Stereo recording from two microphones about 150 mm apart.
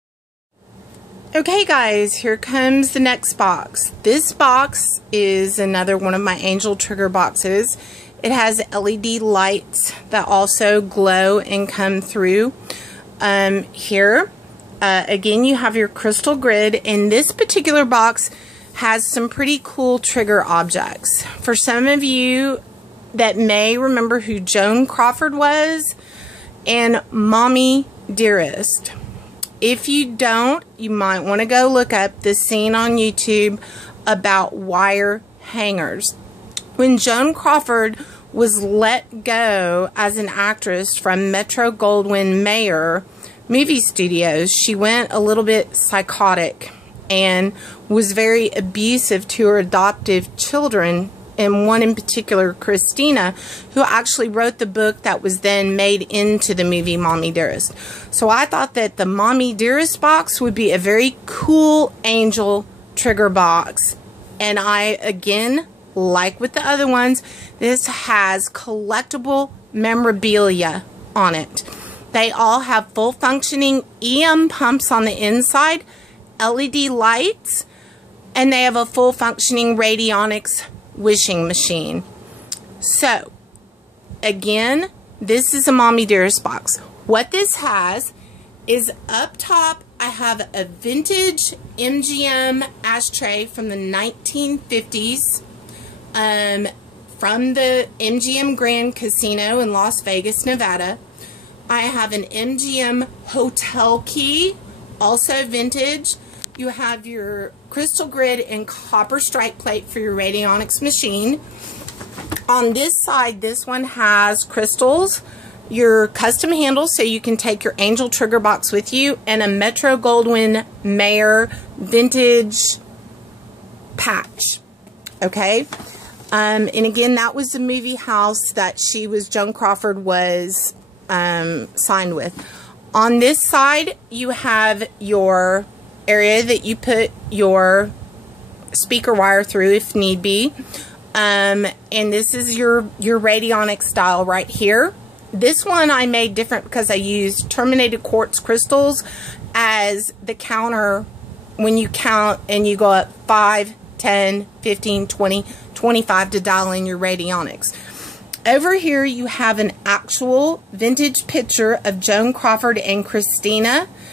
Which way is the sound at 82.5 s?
5° right (ahead or behind).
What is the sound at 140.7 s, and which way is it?
A woman's voice, centre (ahead or behind).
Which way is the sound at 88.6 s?
60° left (ahead or behind).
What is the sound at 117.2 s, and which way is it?
Speech, centre (ahead or behind).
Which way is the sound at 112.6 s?
30° left (ahead or behind).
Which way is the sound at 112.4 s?
45° left (ahead or behind).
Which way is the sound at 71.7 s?
10° right (ahead or behind).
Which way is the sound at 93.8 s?
90° left.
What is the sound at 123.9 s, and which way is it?
A woman's voice, 15° right (ahead or behind).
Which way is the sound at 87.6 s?
35° left (ahead or behind).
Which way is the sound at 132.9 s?
Centre (ahead or behind).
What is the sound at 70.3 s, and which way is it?
A woman's voice, 5° left (ahead or behind).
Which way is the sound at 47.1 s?
5° left (ahead or behind).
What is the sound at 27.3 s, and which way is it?
Speech, centre (ahead or behind).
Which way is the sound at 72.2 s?
Centre (ahead or behind).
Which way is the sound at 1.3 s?
Centre (ahead or behind).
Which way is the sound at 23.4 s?
10° right (ahead or behind).